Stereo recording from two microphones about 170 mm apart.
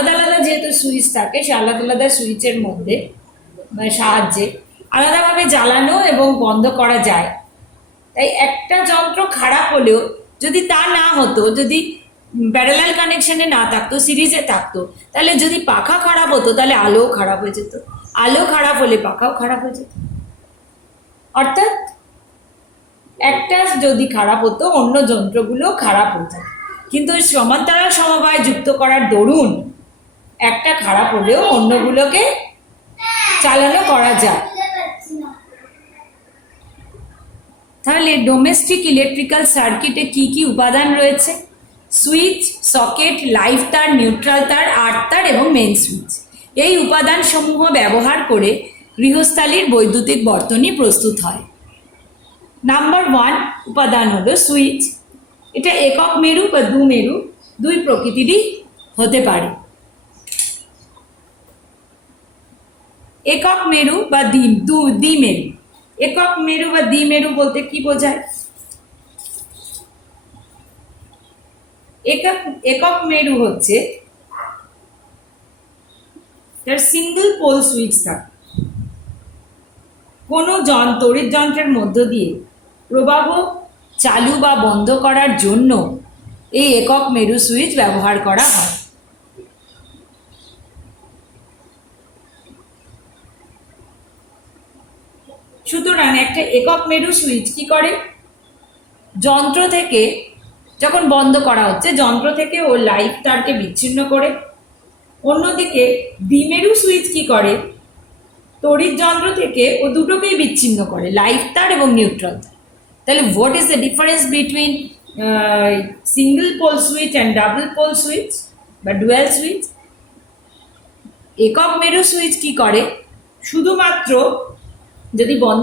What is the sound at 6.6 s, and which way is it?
A woman's voice, 50° left (ahead or behind).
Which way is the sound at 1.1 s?
45° left (ahead or behind).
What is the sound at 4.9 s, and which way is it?
A woman's voice, 45° left (ahead or behind).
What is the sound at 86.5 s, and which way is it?
A woman's voice, 50° left (ahead or behind).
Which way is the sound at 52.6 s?
45° left (ahead or behind).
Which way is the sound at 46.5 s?
55° left (ahead or behind).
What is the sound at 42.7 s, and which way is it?
A woman's voice, 60° left (ahead or behind).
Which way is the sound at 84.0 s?
50° left (ahead or behind).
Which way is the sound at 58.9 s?
45° left (ahead or behind).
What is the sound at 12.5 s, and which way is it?
A woman's voice, 45° left (ahead or behind).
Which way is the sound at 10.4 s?
50° left (ahead or behind).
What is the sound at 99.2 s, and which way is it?
A woman's voice, 45° left (ahead or behind).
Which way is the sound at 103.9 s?
40° left (ahead or behind).